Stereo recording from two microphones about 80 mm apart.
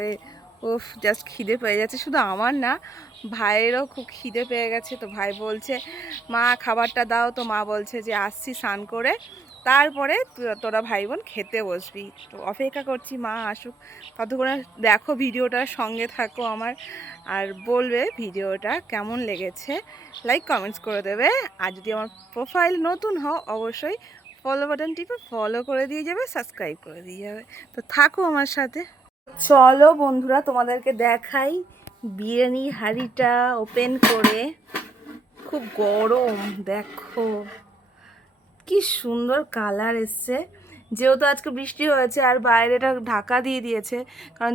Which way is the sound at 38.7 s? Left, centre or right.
Centre.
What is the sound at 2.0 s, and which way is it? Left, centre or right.
Speech, left.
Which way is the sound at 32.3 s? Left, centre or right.
Centre.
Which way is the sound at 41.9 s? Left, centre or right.
Left.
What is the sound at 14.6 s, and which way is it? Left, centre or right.
Speech, left.